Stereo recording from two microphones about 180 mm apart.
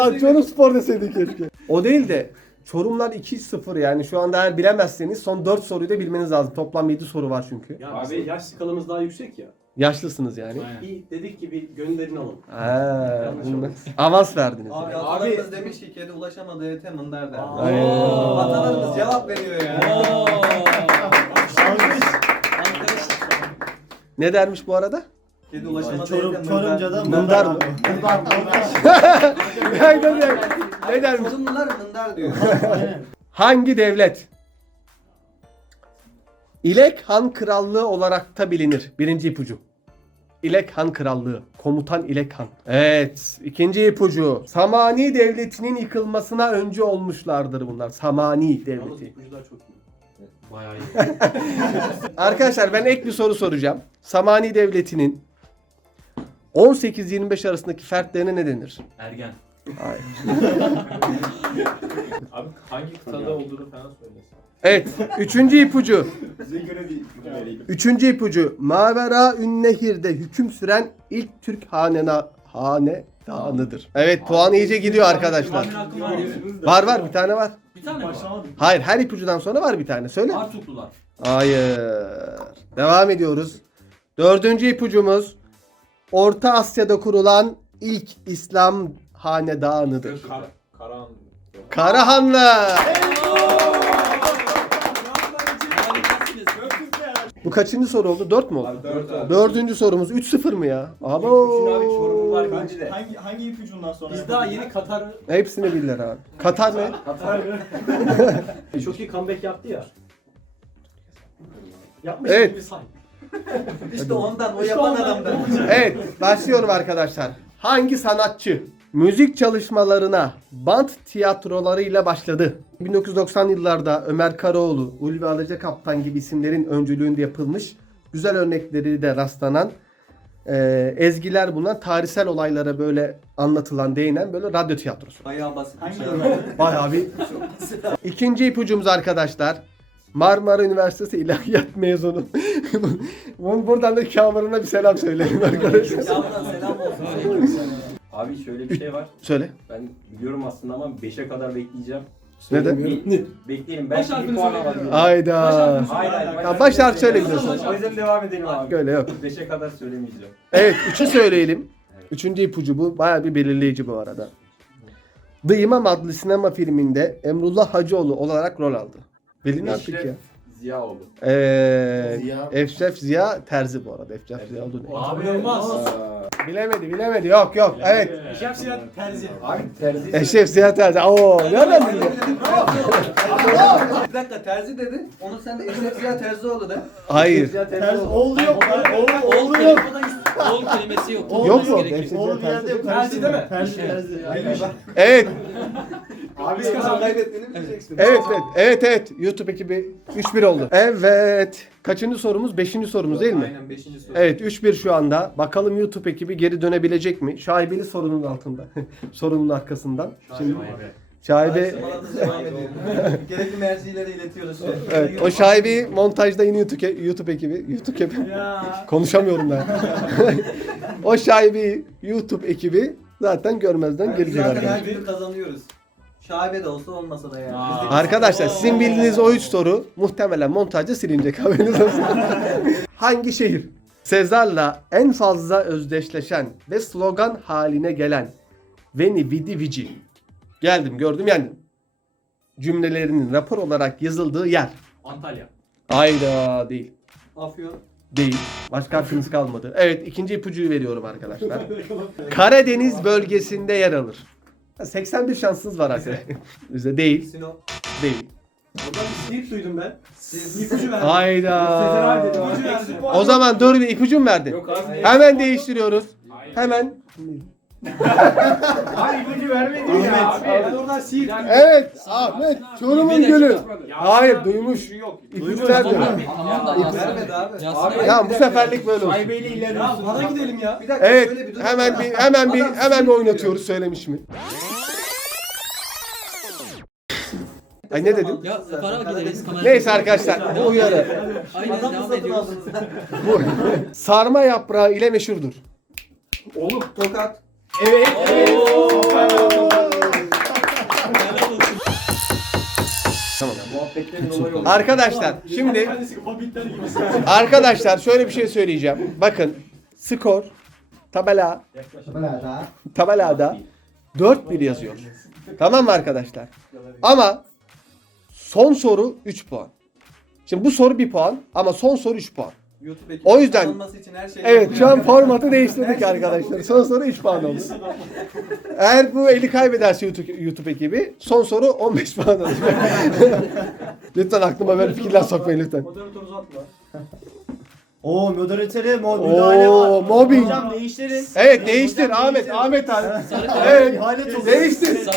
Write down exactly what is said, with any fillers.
Çorum Spor deseydi keşke. O değil de Çorumlar iki sıfır yani şu anda eğer bilemezseniz son dört soruyu da bilmeniz lazım. Toplam yedi soru var çünkü. Ya abi yaş skalamız daha yüksek ya. Yaşlısınız yani. Aynen. Bir dedik ki bir gönderin alın. Eee avans verdiniz. Abi yani. Atalarımız demiş ki kedi ulaşamadığı yetemin nerede? Atalarımız cevap veriyor ya. Ne dermiş bu arada? Kedi ulaşamadığı Çorum, Çorumca'da mındar mı? Mındar mı? Ne dermiş? Çorumlular mındar diyor. Hangi devlet İlek Han Krallığı olarak da bilinir? Birinci ipucu. İlek Han Krallığı. Komutan İlek Han. Evet. İkinci ipucu. Samani Devleti'nin yıkılmasına önce olmuşlardır bunlar. Samani Devleti. İpucular çok iyi. Bayağı iyi. Arkadaşlar ben ek bir soru soracağım. Samani Devleti'nin on sekiz yirmi beş arasındaki fertlerine ne denir? Ergen. Hayır. Abi hangi kıtada olduğunu falan söylesen. Evet. Üçüncü ipucu. Bize göre bir ipucu vereyim. Üçüncü ipucu. Mavera Ünnehir'de hüküm süren ilk Türk hanena hanedanıdır. Evet, puan iyice gidiyor arkadaşlar. Var var bir tane var. Bir tane var. Hayır, her ipucudan sonra var bir tane. Söyle. Artuklular. Hayır. Devam ediyoruz. Dördüncü ipucumuz. Orta Asya'da kurulan ilk İslam hanedanıdır. Kar Karahanlı. Karahanlı. Bu kaçıncı soru oldu? dört mü oldu? Abi, dört abi. Dördüncü sorumuz. üç sıfır mı ya? Abo. Hangi, hangi ipucundan sonra? Biz daha yeni Katar... Hepsini bildiler abi. Katar ne? Katar çok iyi comeback yaptı ya. Yapmış evet. Gibi say. İşte ondan, o yapan adamdan. Evet, başlıyorum arkadaşlar. Hangi sanatçı müzik çalışmalarına band tiyatrolarıyla başladı? bin dokuz yüz doksanlı yıllarda Ömer Karaoğlu, Ulvi Alacakaptan gibi isimlerin öncülüğünde yapılmış, güzel örnekleri de rastlanan e, ezgiler bulunan, tarihsel olaylara böyle anlatılan, değinen böyle radyo tiyatrosu. Bayağı basit bir şey. Bayağı bir. İkinci ipucumuz arkadaşlar. Marmara Üniversitesi İlahiyat mezunu. Buradan da Kamuran'a bir selam söyleyin arkadaşlar. Kamuran selam olsun. Abi şöyle bir şey var. Söyle. Ben biliyorum aslında ama beşe kadar bekleyeceğim. Neden? Be- bekleyelim. Ben bir puan alabilirim. Hayda. Hayda. Baş harf söyle gidiyorsun. O yüzden devam edelim abi. Öyle yok. beşe kadar söylemeyeceğim. Evet, üçü söyleyelim. Evet. Üçüncü ipucu bu. Bayağı bir belirleyici bu arada. The İmam adlı sinema filminde Emrullah Hacıoğlu olarak rol aldı. Belin artık ya. Ziyaoğlu. Ee, Ziya. Eşref Ziya Terzi bu arada. Abi olmaz. Bilemedi bilemedi yok yok evet. Eşref Ziya Terzi. Abi Terzi. Eşref Ziya Terzi. Oo nereden bildin? Bir dakika Terzi dedin. Onu sen de Eşref Ziya Terzioğlu de. Hayır. Terzi oğlu yok. Oğlu oğlu yok. Oğul kelimesi yok. Yok mu? Oğul yerde yok. Terzi değil mi? Terzi. Evet. Abi sen kaybettiğini bileceksin. Evet evet. Evet evet. YouTube ekibi üç bir oldu. Evet. Kaçıncı sorumuz? Beşinci sorumuz değil mi? Aynen beşinci soru. Evet üç bir şu anda. Bakalım YouTube ekibi geri dönebilecek mi? Şaibeli sorunun altında. Sorunun arkasından. Şimdi şaibe gerekli mercileri iletiyoruz. Evet, o şaibeyi montajda yine YouTube YouTube ekibi YouTube ekibi konuşamıyorum ben. O şaibeyi YouTube ekibi zaten görmezden yani gelecek arkadaşlar. Zaten her gün kazanıyoruz. Şaibe de olsa olmasa da yani. Arkadaşlar sizin bildiğiniz o üç soru muhtemelen montajda silinecek, haberiniz olsun. Hangi şehir Sezar'la en fazla özdeşleşen ve slogan haline gelen Veni Vidi Vici geldim gördüm yani cümlelerinin rapor olarak yazıldığı yer? Antalya. Hayda değil. Afyon. Değil. Başka harfiniz kalmadı. Evet ikinci ipucuyu veriyorum arkadaşlar. Karadeniz bölgesinde yer alır. seksen bir şansınız var arkadaşlar. Bize değil. Sinop. Değil. Oradan bir snip duydum ben. İpucu verdim. Hayda. O zaman doğru bir ipucu mu verdin? Yok abi. Hemen değiştiriyoruz. Hayır. Hemen. Abi ipucu vermedin ya. Abi oradan Siirt. Evet. Ahmet. Çorum'un gölü. Hayır duymuş. İpucu vermedi. Vermedi abi. Abi ya bu seferlik böyle olsun. Şaibeyle ilerliyorsun. Ya bana gidelim ya. Bir dakika evet, şöyle bir dur. Hemen bir hemen bir hemen bir oynatıyoruz, söylemiş mi? Ay ne dedim? Ya para gideriz. Neyse arkadaşlar bu uyarı. Aynen devam ediyoruz. Bu sarma yaprağı ile meşhurdur. Oğlum Tokat. Evet. Evet. Tamam. Arkadaşlar şimdi arkadaşlar şöyle bir şey söyleyeceğim. Bakın skor tabela tabelada tabelada dört bir yazıyor. Tamam mı arkadaşlar? Ama son soru üç puan. Şimdi bu soru bir puan ama son soru üç puan. O yüzden için evet şu an formatı değiştirdik arkadaşlar. Son soru üç puan oldu. Eğer bu eli kaybederse YouTube, YouTube ekibi son soru on beş puan olacak. Lütfen aklıma böyle fikirler sokmayın lütfen. Moderatör uzatma. Oo moderatörü müdahale var. Mobbing. Hocam değiştirin. Evet değiştir Ahmet. Ahmet abi. Evet değiştir.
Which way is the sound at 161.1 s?
5° right (ahead or behind).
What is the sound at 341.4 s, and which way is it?
A man's voice, 5° left (ahead or behind).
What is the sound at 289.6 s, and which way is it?
A man's voice, 5° left (ahead or behind).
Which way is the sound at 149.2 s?
5° right (ahead or behind).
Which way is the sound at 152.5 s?
5° right (ahead or behind).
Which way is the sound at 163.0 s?
10° right (ahead or behind).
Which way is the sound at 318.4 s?
10° right (ahead or behind).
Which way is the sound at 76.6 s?
5° right (ahead or behind).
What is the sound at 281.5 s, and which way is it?
A man's voice, centre (ahead or behind).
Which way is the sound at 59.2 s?
15° right (ahead or behind).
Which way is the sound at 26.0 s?
20° right (ahead or behind).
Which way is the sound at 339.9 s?
Centre (ahead or behind).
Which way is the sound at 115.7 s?
10° right (ahead or behind).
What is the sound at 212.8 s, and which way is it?
Speech, 10° right (ahead or behind).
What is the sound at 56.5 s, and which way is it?
Speech, 15° right (ahead or behind).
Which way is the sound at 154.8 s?
5° right (ahead or behind).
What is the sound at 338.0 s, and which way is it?
Speech, 15° right (ahead or behind).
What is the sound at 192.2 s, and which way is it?
Speech, 20° right (ahead or behind).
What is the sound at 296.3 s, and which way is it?
Speech, 10° left (ahead or behind).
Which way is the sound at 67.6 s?
20° right (ahead or behind).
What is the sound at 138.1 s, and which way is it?
A man's voice, 10° right (ahead or behind).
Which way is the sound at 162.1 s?
35° right (ahead or behind).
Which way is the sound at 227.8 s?
Centre (ahead or behind).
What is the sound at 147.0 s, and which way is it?
Speech, 45° right (ahead or behind).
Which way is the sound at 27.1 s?
Centre (ahead or behind).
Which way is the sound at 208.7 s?
5° left (ahead or behind).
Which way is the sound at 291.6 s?
45° right (ahead or behind).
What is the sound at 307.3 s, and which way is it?
A man's voice, centre (ahead or behind).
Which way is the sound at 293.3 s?
5° right (ahead or behind).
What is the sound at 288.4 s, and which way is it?
A man's voice, 40° right (ahead or behind).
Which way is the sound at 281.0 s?
10° right (ahead or behind).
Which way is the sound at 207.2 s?
10° right (ahead or behind).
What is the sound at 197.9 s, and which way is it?
Speech, 15° right (ahead or behind).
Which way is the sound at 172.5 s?
5° right (ahead or behind).